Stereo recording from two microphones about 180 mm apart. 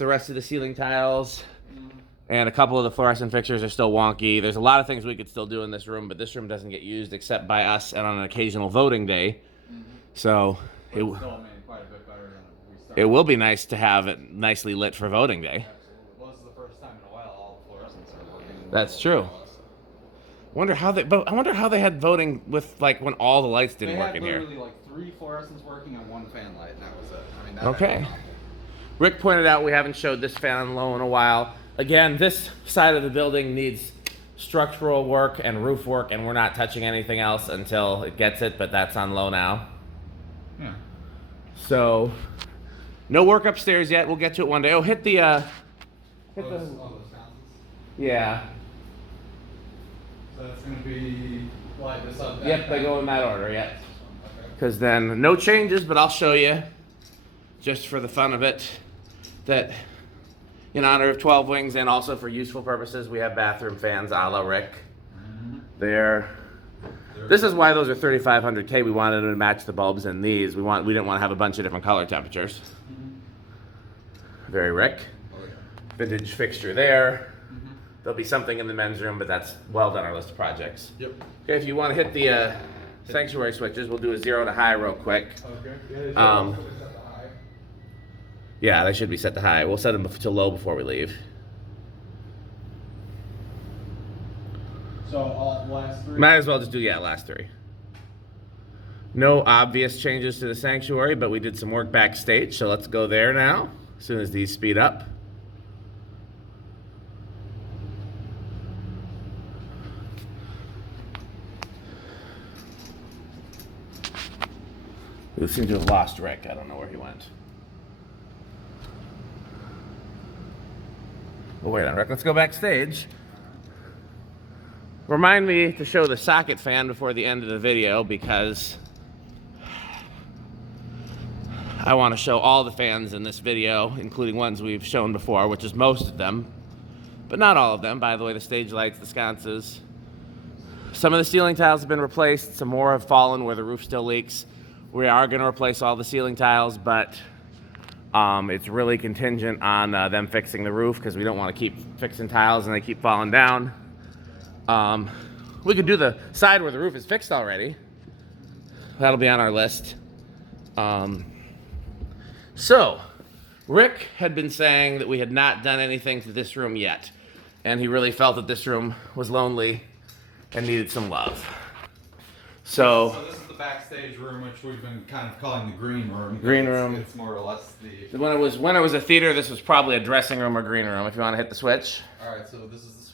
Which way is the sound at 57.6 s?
45° right (ahead or behind).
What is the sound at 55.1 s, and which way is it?
Speech, 5° right (ahead or behind).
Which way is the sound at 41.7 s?
25° left (ahead or behind).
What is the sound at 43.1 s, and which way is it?
A man's voice, 35° right (ahead or behind).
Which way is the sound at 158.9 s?
35° right (ahead or behind).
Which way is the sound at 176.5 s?
30° left (ahead or behind).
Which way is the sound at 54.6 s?
15° left (ahead or behind).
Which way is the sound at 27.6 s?
40° right (ahead or behind).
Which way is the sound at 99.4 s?
90° right.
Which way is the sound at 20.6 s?
40° right (ahead or behind).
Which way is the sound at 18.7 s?
30° right (ahead or behind).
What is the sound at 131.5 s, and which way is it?
Speech, 40° right (ahead or behind).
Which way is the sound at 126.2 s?
30° right (ahead or behind).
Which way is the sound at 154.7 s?
25° right (ahead or behind).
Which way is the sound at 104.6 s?
90° right.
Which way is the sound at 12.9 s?
40° right (ahead or behind).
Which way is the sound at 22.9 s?
40° right (ahead or behind).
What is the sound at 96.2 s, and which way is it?
Speech, 90° right.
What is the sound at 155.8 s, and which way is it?
A man's voice, 15° right (ahead or behind).